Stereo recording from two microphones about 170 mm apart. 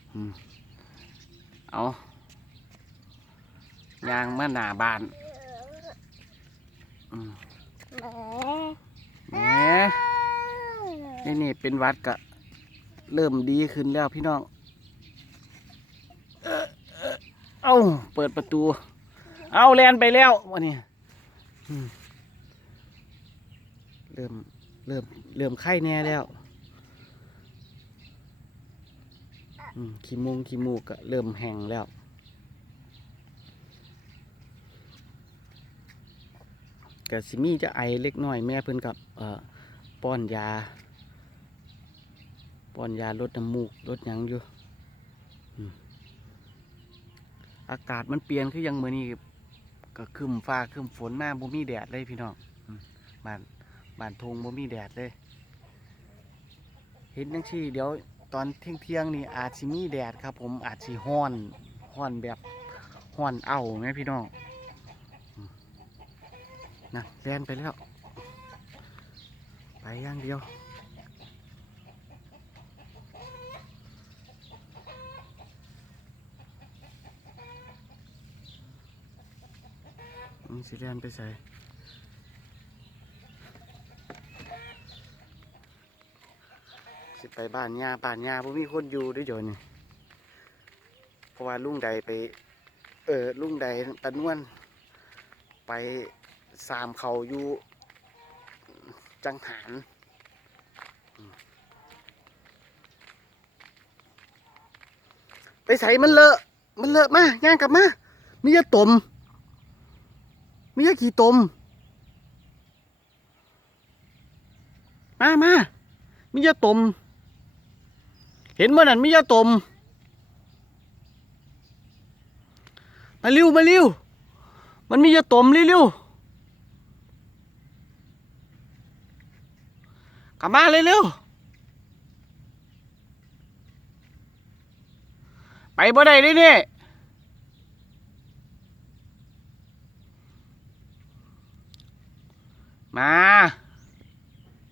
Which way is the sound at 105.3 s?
20° left (ahead or behind).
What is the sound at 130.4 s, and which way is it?
Speech, centre (ahead or behind).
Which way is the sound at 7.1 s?
5° left (ahead or behind).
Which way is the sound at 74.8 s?
65° left (ahead or behind).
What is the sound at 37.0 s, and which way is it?
Speech, 25° left (ahead or behind).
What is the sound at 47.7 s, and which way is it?
Speech, 15° left (ahead or behind).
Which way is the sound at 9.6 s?
20° left (ahead or behind).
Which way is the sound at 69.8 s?
15° left (ahead or behind).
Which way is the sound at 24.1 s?
15° left (ahead or behind).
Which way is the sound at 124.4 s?
5° left (ahead or behind).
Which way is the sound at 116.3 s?
5° right (ahead or behind).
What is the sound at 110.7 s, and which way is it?
Speech, 20° left (ahead or behind).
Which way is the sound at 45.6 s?
25° left (ahead or behind).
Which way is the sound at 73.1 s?
65° left (ahead or behind).